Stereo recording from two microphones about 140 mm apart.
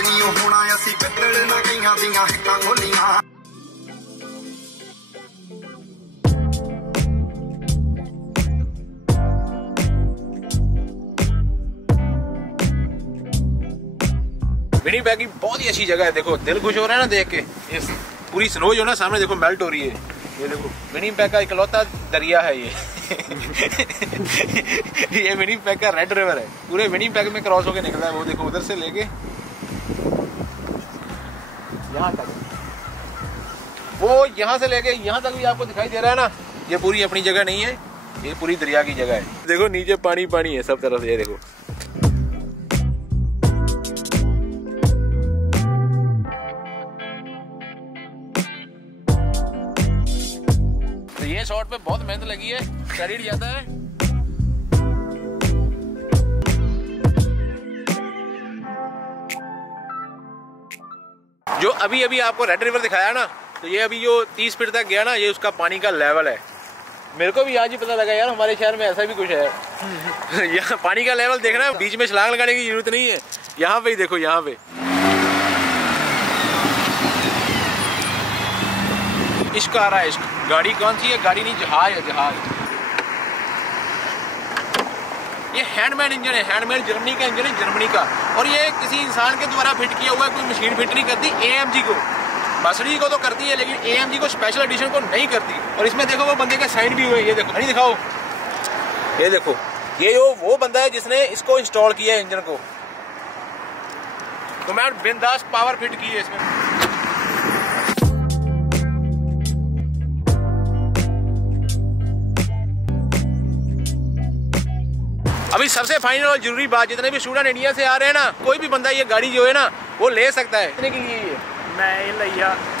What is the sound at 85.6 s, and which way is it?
Speech, centre (ahead or behind).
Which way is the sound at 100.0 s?
20° left (ahead or behind).